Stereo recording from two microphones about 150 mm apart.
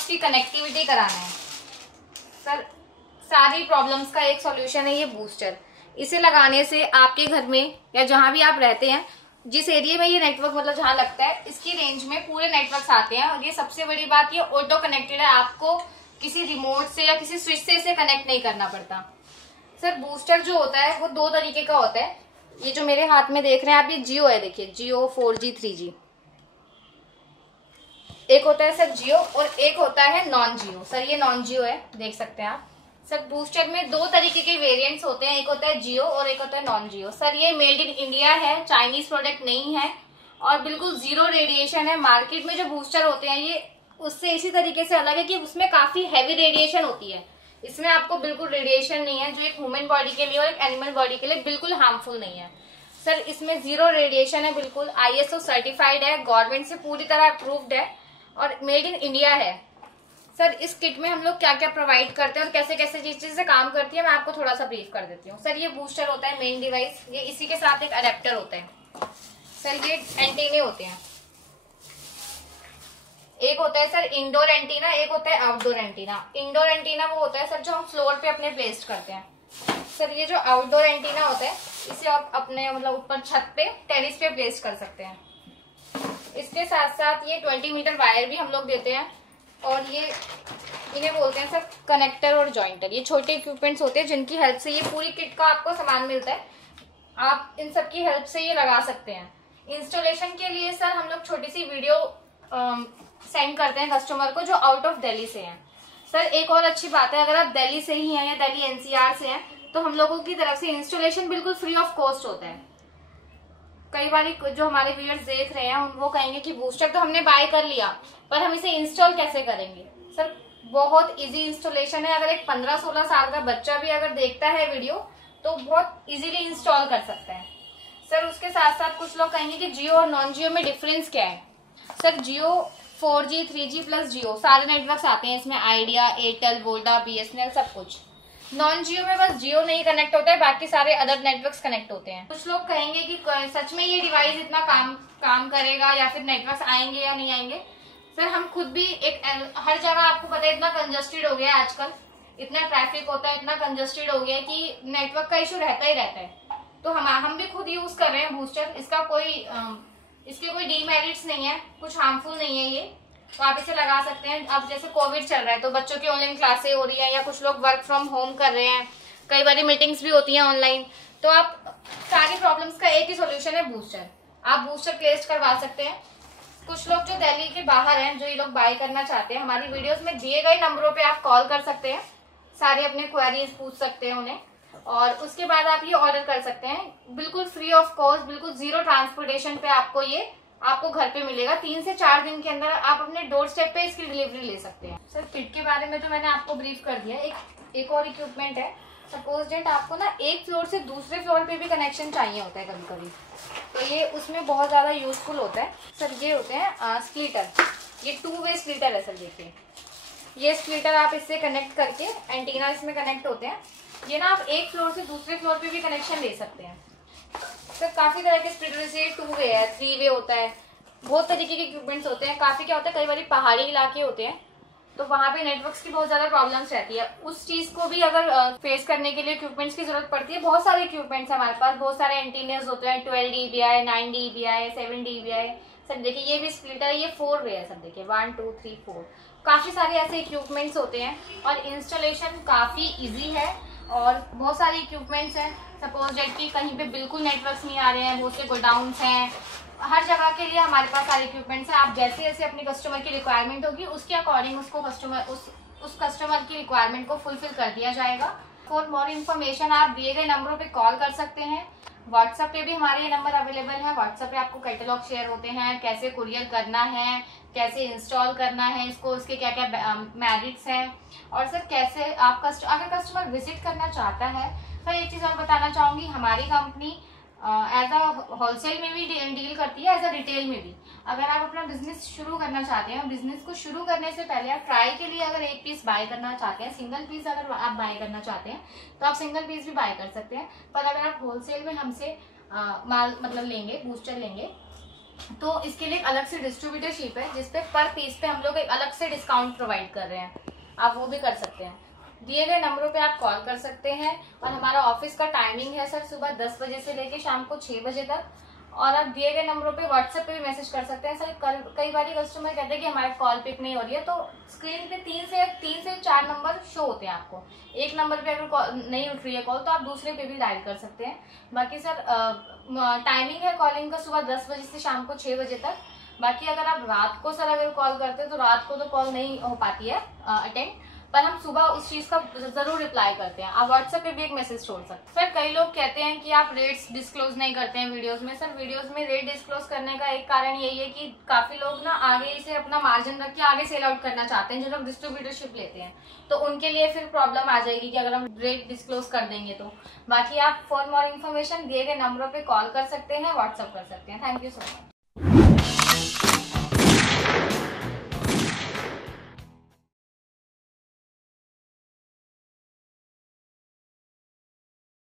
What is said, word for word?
की कनेक्टिविटी कराना है। सर सारी प्रॉब्लम्स का एक सॉल्यूशन है ये बूस्टर। इसे लगाने से आपके घर में या जहां भी आप रहते हैं, जिस एरिया में ये नेटवर्क मतलब जहां लगता है, इसकी रेंज में पूरे नेटवर्क्स आते हैं। और ये सबसे बड़ी बात, ये ऑटो कनेक्टेड है, आपको किसी रिमोट से या किसी स्विच से इसे कनेक्ट नहीं करना पड़ता। सर बूस्टर जो होता है वो दो तरीके का होता है। ये जो मेरे हाथ में देख रहे हैं आप, ये जियो है, देखिए जियो फोर जी थ्री जी। एक होता है सर जियो और एक होता है नॉन जियो। सर ये नॉन जियो है, देख सकते हैं आप। सर बूस्टर में दो तरीके के वेरिएंट्स होते हैं, एक होता है जियो और एक होता है नॉन जियो। सर ये मेड इन इंडिया है, चाइनीज प्रोडक्ट नहीं है और बिल्कुल जीरो रेडिएशन है। मार्केट में जो बूस्टर होते हैं ये उससे इसी तरीके से अलग है कि उसमें काफी हैवी रेडिएशन होती है। इसमें आपको बिल्कुल रेडिएशन नहीं है, जो एक ह्यूमन बॉडी के लिए और एक एनिमल बॉडी के लिए बिल्कुल हार्मफुल नहीं है। सर इसमें जीरो रेडिएशन है, बिल्कुल आई एस ओ सर्टिफाइड है, गवर्नमेंट से पूरी तरह अप्रूव्ड है और मेड इन इंडिया है। सर इस किट में हम लोग क्या क्या प्रोवाइड करते हैं और कैसे कैसे चीज चीजें काम करती है, मैं आपको थोड़ा सा ब्रीफ कर देती हूँ। सर ये बूस्टर होता है मेन डिवाइस, ये इसी के साथ एक अडेप्टर होता है। सर ये एंटीने होते हैं, एक होता है सर इंडोर एंटीना, एक होता है आउटडोर एंटीना। इंडोर एंटीना वो होता है सर जो हम फ्लोर पे अपने प्लेस करते हैं। सर ये जो आउटडोर एंटीना होता है इसे आप अपने मतलब ऊपर छत पे, टेरिस पे प्लेस कर सकते हैं। इसके साथ साथ ये ट्वेंटी मीटर वायर भी हम लोग देते हैं और ये इन्हें बोलते हैं सर कनेक्टर और जॉइंटर। ये छोटे इक्विपमेंट्स होते हैं जिनकी हेल्प से ये पूरी किट का आपको सामान मिलता है, आप इन सब की हेल्प से ये लगा सकते हैं। इंस्टॉलेशन के लिए सर हम लोग छोटी सी वीडियो सेंड करते हैं कस्टमर को जो आउट ऑफ दिल्ली से हैं। सर एक और अच्छी बात है, अगर आप दिल्ली से ही हैं या दिल्ली एन सी आर से हैं तो हम लोगों की तरफ से इंस्टॉलेशन बिल्कुल फ्री ऑफ कॉस्ट होता है। कई बार जो हमारे व्यूअर्स देख रहे हैं वो कहेंगे कि बूस्टर तो हमने बाय कर लिया पर हम इसे इंस्टॉल कैसे करेंगे। सर बहुत इजी इंस्टॉलेशन है, अगर एक पंद्रह सोलह साल का बच्चा भी अगर देखता है वीडियो तो बहुत इजीली इंस्टॉल कर सकता है। सर उसके साथ साथ कुछ लोग कहेंगे कि जियो और नॉन जियो में डिफरेंस क्या है। सर जियो four G three G plus जियो सारे नेटवर्क्स आते हैं इसमें, idea, Airtel, वोल्टा, B S N L सब कुछ। नॉन जियो में बस जियो नहीं कनेक्ट होता है, बाकी सारे अदर नेटवर्क्स कनेक्ट होते हैं। कुछ लोग कहेंगे कि सच में ये डिवाइस इतना काम काम करेगा या फिर नेटवर्क्स आएंगे या नहीं आएंगे। सर हम खुद भी एक हर जगह आपको पता है इतना कंजस्टेड हो गया है आजकल, इतना ट्रैफिक होता है, इतना कंजस्टेड हो गया है कि नेटवर्क का इशू रहता ही रहता है। तो हम हम भी खुद यूज कर रहे हैं बूस्टर, इसका कोई इसके कोई डीमेरिट्स नहीं है, कुछ हार्मफुल नहीं है ये, तो आप इसे लगा सकते हैं। अब जैसे कोविड चल रहा है तो बच्चों की ऑनलाइन क्लासें हो रही है या कुछ लोग वर्क फ्रॉम होम कर रहे हैं, कई बार मीटिंग्स भी होती हैं ऑनलाइन, तो आप सारी प्रॉब्लम्स का एक ही सॉल्यूशन है बूस्टर, आप बूस्टर प्लेस करवा सकते हैं। कुछ लोग जो दिल्ली के बाहर हैं जो ये लोग बाय करना चाहते हैं, हमारी वीडियोस में दिए गए नंबरों पे आप कॉल कर सकते हैं, सारे अपने क्वेरीज पूछ सकते हैं उन्हें और उसके बाद आप ये ऑर्डर कर सकते हैं बिल्कुल फ्री ऑफ कॉस्ट, बिल्कुल जीरो ट्रांसपोर्टेशन पे आपको ये आपको घर पे मिलेगा। तीन से चार दिन के अंदर आप अपने डोर स्टेप पे इसकी डिलीवरी ले सकते हैं। सर किट के बारे में तो मैंने आपको ब्रीफ कर दिया। एक एक और इक्विपमेंट है। सपोज डेट आपको ना एक फ्लोर से दूसरे फ्लोर पे भी कनेक्शन चाहिए होता है कभी कभी, तो ये उसमें बहुत ज़्यादा यूजफुल होता है। सर ये होते हैं स्प्लिटर, ये टू वे स्प्लिटर है सर। देखिए ये स्प्लिटर आप इससे कनेक्ट करके एंटीना इसमें कनेक्ट होते हैं। ये ना आप एक फ्लोर से दूसरे फ्लोर पे भी कनेक्शन ले सकते हैं। सर काफ़ी तरह के स्प्लिटर, जैसे टू वे है, थ्री वे होता है, बहुत तरीके के इक्विपमेंट्स होते हैं। काफ़ी क्या होता है, कई बार पहाड़ी इलाके होते हैं तो वहाँ पे नेटवर्क्स की बहुत ज़्यादा प्रॉब्लम्स रहती है। उस चीज़ को भी अगर फेस करने के लिए इक्विपमेंट्स की जरूरत पड़ती है। बहुत सारे इक्विपमेंट्स हमारे पास, बहुत सारे एंटीनियर्स होते हैं, twelve D B I, nine D B I, seven D B I. Sir देखिए ये भी स्प्लिटर है, ये फोर वे है सर। देखिए वन टू थ्री फोर, काफ़ी सारे ऐसे इक्विपमेंट्स होते हैं और इंस्टॉलेशन काफ़ी ईजी है और बहुत सारे इक्विपमेंट्स हैं। सपोज डेट कि कहीं पे बिल्कुल नेटवर्क्स नहीं आ रहे हैं, बहुत से गोडाउन्स हैं, हर जगह के लिए हमारे पास सारे इक्विपमेंट्स हैं। आप जैसे जैसे अपने कस्टमर की रिक्वायरमेंट होगी उसके अकॉर्डिंग उसको कस्टमर उस उस कस्टमर की रिक्वायरमेंट को फुलफिल कर दिया जाएगा। फॉर मोर इन्फॉर्मेशन आप दिए गए नंबरों पे कॉल कर सकते हैं। व्हाट्सएप पे भी हमारे ये नंबर अवेलेबल है। व्हाट्सएप पे आपको कैटलॉग शेयर होते हैं, कैसे कुरियर करना है, कैसे इंस्टॉल करना है इसको, उसके क्या क्या मेरिट्स हैं और सर कैसे आप कस्ट अगर कस्टमर विजिट करना चाहता है। सर एक चीज़ और बताना चाहूँगी, हमारी कंपनी एज अ होलसेल में भी डील करती है, एज अ रिटेल में भी। अगर आप अपना बिजनेस शुरू करना चाहते हैं, बिजनेस को शुरू करने से पहले आप ट्राई के लिए अगर एक पीस बाय करना चाहते हैं, सिंगल पीस अगर आप बाय करना चाहते हैं तो आप सिंगल पीस भी बाय कर सकते हैं। पर अगर आप होलसेल में हमसे माल मतलब लेंगे, बूस्टर लेंगे, तो इसके लिए एक अलग से डिस्ट्रीब्यूटरशिप है जिसपे पर पीस पे हम लोग एक अलग से डिस्काउंट प्रोवाइड कर रहे हैं। आप वो भी कर सकते हैं। दिए गए नंबरों पे आप कॉल कर सकते हैं और हमारा ऑफिस का टाइमिंग है सर सुबह दस बजे से लेके शाम को छः बजे तक। और आप दिए गए नंबरों पे व्हाट्सएप पे भी मैसेज कर सकते हैं। सर कई बार कस्टमर कहते हैं कि हमारे कॉल पिक नहीं हो रही है, तो स्क्रीन पे तीन से तीन से चार नंबर शो होते हैं आपको। एक नंबर पे अगर नहीं उठ रही है कॉल तो आप दूसरे पे भी डायल कर सकते हैं। बाकी सर टाइमिंग है कॉलिंग का सुबह दस बजे से शाम को छः बजे तक। बाकी अगर आप रात को सर अगर कॉल करते हैं तो रात को तो कॉल नहीं हो पाती है अटेंड, पर हम सुबह उस चीज का जरूर रिप्लाई करते हैं। आप व्हाट्सएप पे भी एक मैसेज छोड़ सकते हैं। सर कई लोग कहते हैं कि आप रेट्स डिस्क्लोज नहीं करते हैं वीडियोस में। सर वीडियोस में रेट डिस्क्लोज करने का एक कारण यही है कि काफी लोग ना आगे से अपना मार्जिन रख के आगे सेल आउट करना चाहते हैं, जो लोग डिस्ट्रीब्यूटरशिप लेते हैं, तो उनके लिए फिर प्रॉब्लम आ जाएगी कि अगर हम रेट डिस्क्लोज कर देंगे तो। बाकी आप फॉर मोर इन्फॉर्मेशन दिए गए नंबरों पे कॉल कर सकते हैं, व्हाट्सएप कर सकते हैं। Thank you so much.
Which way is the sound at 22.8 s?
20° left (ahead or behind).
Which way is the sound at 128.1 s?
10° left (ahead or behind).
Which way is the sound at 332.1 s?
10° left (ahead or behind).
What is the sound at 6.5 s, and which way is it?
A woman's voice, 85° left.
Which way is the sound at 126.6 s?
5° left (ahead or behind).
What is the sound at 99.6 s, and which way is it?
A woman's voice, 15° left (ahead or behind).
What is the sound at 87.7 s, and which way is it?
A woman's voice, 40° left (ahead or behind).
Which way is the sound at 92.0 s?
40° left (ahead or behind).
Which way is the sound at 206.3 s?
20° left (ahead or behind).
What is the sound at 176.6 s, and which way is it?
A woman's voice, 10° left (ahead or behind).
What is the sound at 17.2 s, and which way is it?
A woman's voice, 65° left (ahead or behind).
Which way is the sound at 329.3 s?
10° left (ahead or behind).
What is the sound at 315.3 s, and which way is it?
A woman's voice, 5° left (ahead or behind).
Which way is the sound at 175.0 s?
5° left (ahead or behind).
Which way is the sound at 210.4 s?
5° left (ahead or behind).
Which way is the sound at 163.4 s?
10° right (ahead or behind).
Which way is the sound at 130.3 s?
30° left (ahead or behind).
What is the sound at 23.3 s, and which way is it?
A woman's voice, 40° left (ahead or behind).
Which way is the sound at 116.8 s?
45° left (ahead or behind).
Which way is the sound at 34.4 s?
10° left (ahead or behind).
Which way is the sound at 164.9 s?
10° left (ahead or behind).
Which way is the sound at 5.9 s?
45° left (ahead or behind).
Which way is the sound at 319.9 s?
10° left (ahead or behind).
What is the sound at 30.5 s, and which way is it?
A woman's voice, 15° left (ahead or behind).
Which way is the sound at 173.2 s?
5° left (ahead or behind).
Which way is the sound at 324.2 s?
10° left (ahead or behind).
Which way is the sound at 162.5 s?
10° left (ahead or behind).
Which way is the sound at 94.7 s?
15° left (ahead or behind).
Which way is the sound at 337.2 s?
5° left (ahead or behind).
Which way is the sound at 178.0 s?
10° left (ahead or behind).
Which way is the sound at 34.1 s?
10° right (ahead or behind).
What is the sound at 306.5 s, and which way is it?
A woman's voice, 10° left (ahead or behind).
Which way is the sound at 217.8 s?
15° left (ahead or behind).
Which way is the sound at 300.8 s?
25° left (ahead or behind).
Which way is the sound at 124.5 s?
10° right (ahead or behind).